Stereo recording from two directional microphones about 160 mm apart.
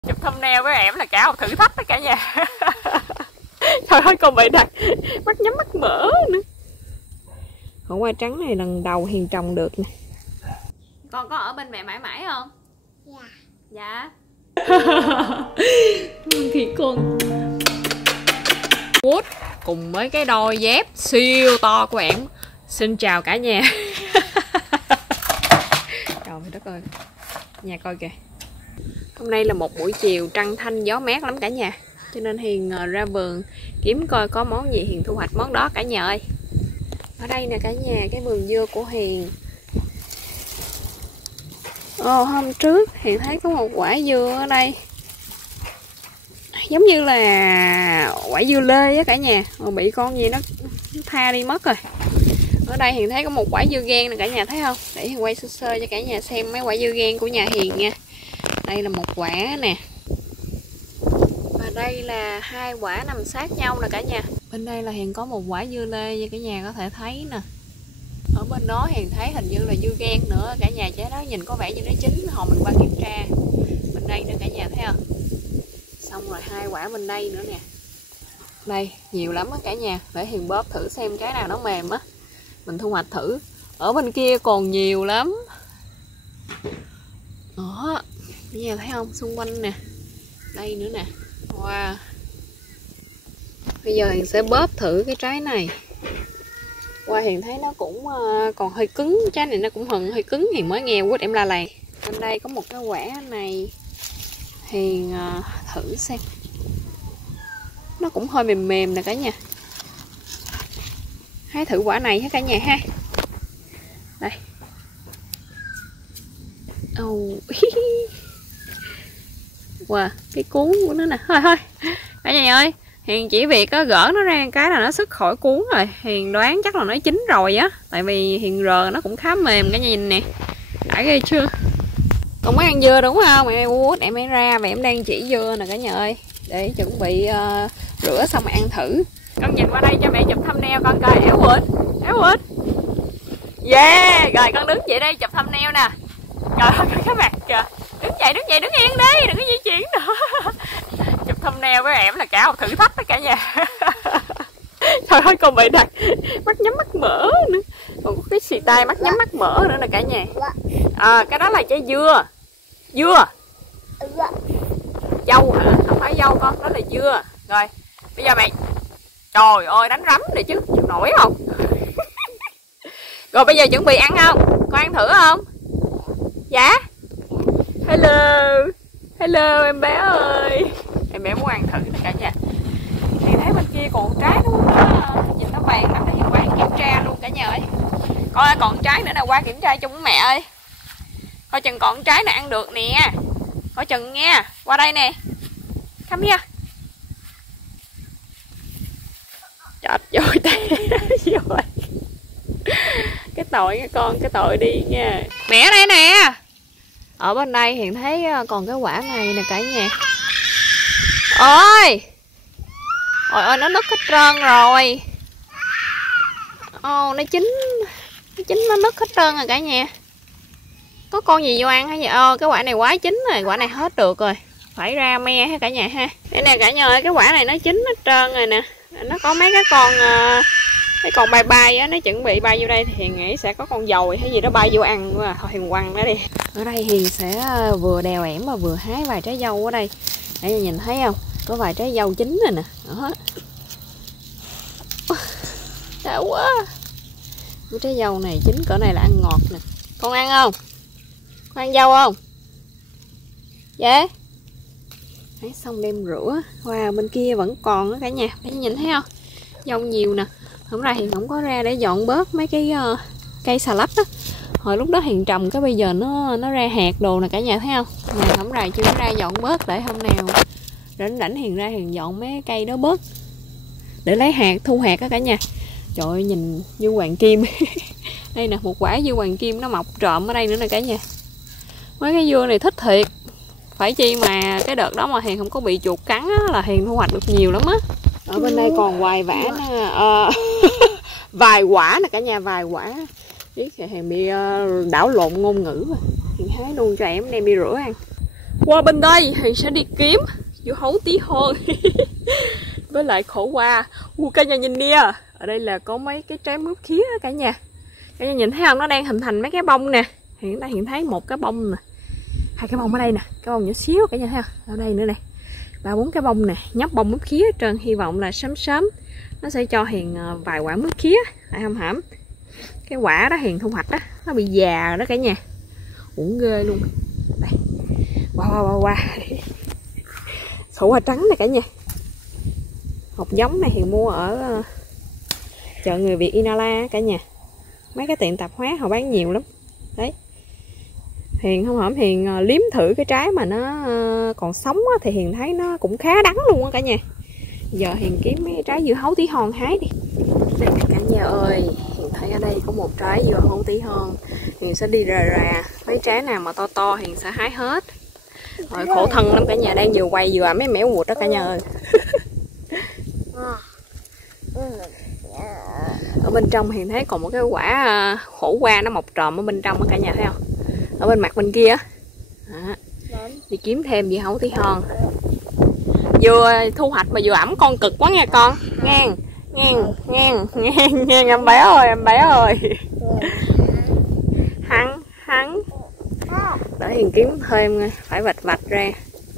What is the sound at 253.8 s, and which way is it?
Speech, centre (ahead or behind).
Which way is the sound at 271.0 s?
10° left (ahead or behind).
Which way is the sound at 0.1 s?
15° left (ahead or behind).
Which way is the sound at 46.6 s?
25° left (ahead or behind).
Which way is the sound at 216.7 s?
Centre (ahead or behind).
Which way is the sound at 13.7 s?
10° left (ahead or behind).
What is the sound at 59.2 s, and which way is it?
Speech, 5° right (ahead or behind).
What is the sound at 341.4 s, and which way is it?
A woman's voice, 10° left (ahead or behind).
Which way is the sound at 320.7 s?
5° left (ahead or behind).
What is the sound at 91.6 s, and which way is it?
Snake, centre (ahead or behind).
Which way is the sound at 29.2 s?
Centre (ahead or behind).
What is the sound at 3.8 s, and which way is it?
Speech, 30° left (ahead or behind).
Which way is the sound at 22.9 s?
Centre (ahead or behind).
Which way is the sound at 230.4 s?
55° right (ahead or behind).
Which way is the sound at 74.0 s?
Centre (ahead or behind).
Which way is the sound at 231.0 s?
20° left (ahead or behind).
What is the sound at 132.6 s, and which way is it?
Speech, 25° left (ahead or behind).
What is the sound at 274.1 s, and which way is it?
Speech, 50° left (ahead or behind).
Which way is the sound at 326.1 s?
20° right (ahead or behind).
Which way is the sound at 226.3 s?
25° left (ahead or behind).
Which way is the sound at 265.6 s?
10° left (ahead or behind).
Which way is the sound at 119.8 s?
5° right (ahead or behind).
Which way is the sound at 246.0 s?
Centre (ahead or behind).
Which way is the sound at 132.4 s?
5° left (ahead or behind).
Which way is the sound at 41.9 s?
15° left (ahead or behind).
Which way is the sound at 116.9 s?
5° right (ahead or behind).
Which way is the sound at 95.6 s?
55° left (ahead or behind).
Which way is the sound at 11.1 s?
10° left (ahead or behind).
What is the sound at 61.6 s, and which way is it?
Speech, 5° right (ahead or behind).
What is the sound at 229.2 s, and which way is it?
Speech, 20° left (ahead or behind).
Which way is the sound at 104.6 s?
Centre (ahead or behind).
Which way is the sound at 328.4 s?
5° right (ahead or behind).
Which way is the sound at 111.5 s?
5° left (ahead or behind).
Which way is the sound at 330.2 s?
15° left (ahead or behind).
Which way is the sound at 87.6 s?
Centre (ahead or behind).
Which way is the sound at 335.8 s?
15° left (ahead or behind).